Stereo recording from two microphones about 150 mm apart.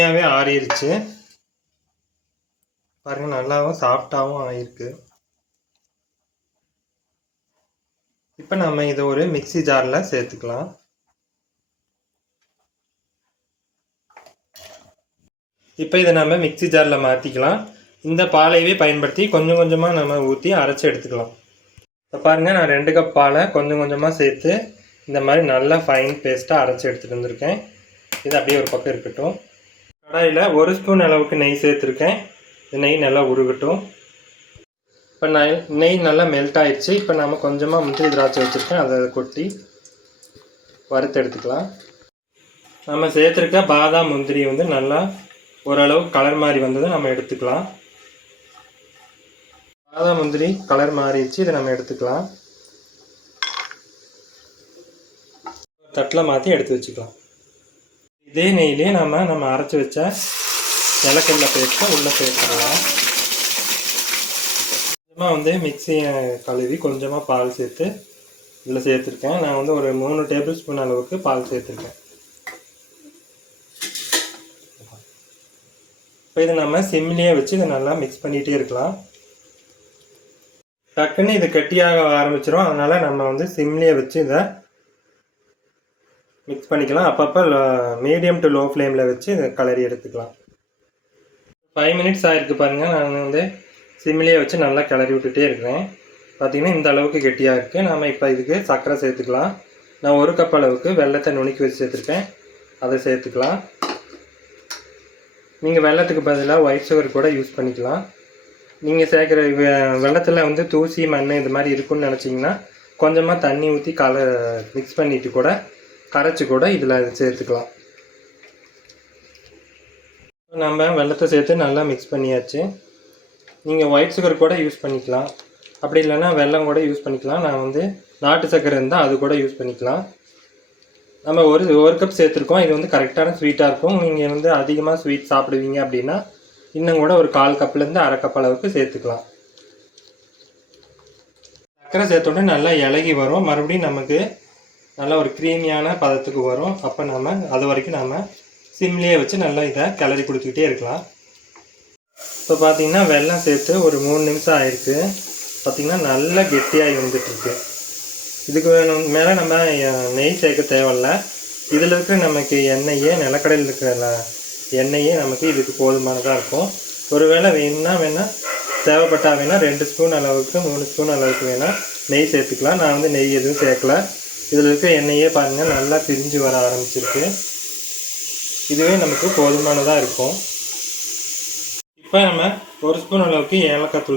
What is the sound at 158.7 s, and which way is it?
A man's voice, 30° left (ahead or behind).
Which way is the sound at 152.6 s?
35° left (ahead or behind).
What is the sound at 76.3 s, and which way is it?
Speech, 35° left (ahead or behind).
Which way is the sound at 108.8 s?
25° left (ahead or behind).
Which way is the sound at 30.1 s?
25° left (ahead or behind).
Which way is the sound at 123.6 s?
30° left (ahead or behind).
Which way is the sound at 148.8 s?
35° left (ahead or behind).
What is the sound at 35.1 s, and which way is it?
Speech, 35° left (ahead or behind).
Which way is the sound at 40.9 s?
35° left (ahead or behind).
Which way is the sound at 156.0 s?
35° left (ahead or behind).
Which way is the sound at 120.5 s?
25° left (ahead or behind).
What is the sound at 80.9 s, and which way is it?
Speech, 30° left (ahead or behind).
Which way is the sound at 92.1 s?
30° left (ahead or behind).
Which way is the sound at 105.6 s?
25° left (ahead or behind).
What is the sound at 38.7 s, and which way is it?
Speech, 30° left (ahead or behind).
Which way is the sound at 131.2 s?
20° left (ahead or behind).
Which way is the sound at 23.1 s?
20° left (ahead or behind).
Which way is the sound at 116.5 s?
25° left (ahead or behind).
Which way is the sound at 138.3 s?
20° left (ahead or behind).